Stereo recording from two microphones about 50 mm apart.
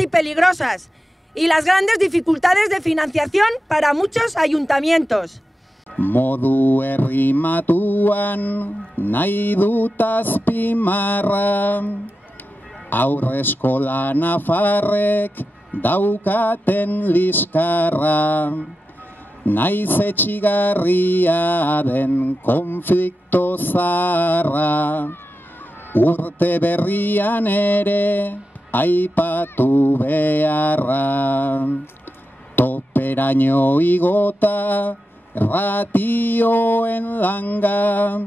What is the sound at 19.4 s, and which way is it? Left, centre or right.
Mantra, left.